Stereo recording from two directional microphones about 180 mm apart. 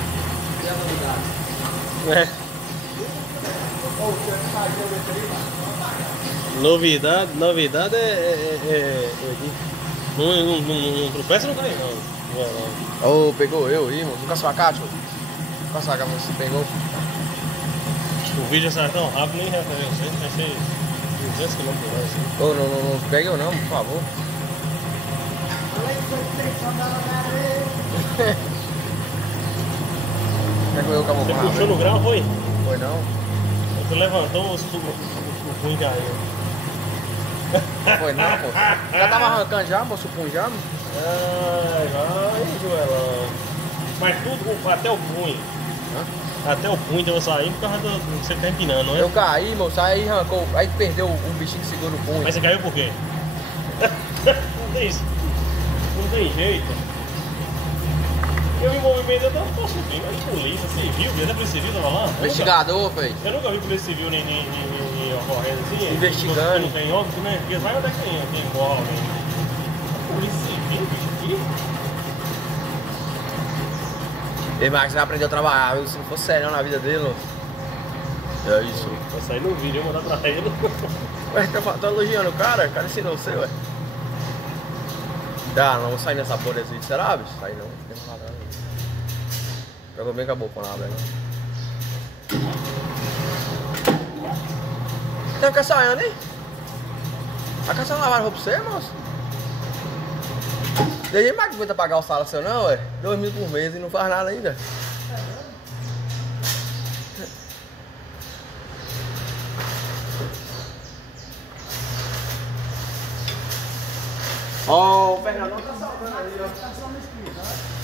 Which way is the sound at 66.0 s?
25° left (ahead or behind).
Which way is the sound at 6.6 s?
40° left (ahead or behind).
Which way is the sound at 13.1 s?
55° left (ahead or behind).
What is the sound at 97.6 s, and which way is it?
Speech, 30° left (ahead or behind).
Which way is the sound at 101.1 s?
30° left (ahead or behind).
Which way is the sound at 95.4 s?
30° left (ahead or behind).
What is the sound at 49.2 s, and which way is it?
Speech, 25° left (ahead or behind).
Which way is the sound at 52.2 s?
40° left (ahead or behind).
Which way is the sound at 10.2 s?
35° left (ahead or behind).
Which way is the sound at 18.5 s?
35° left (ahead or behind).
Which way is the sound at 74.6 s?
25° left (ahead or behind).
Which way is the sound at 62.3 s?
30° left (ahead or behind).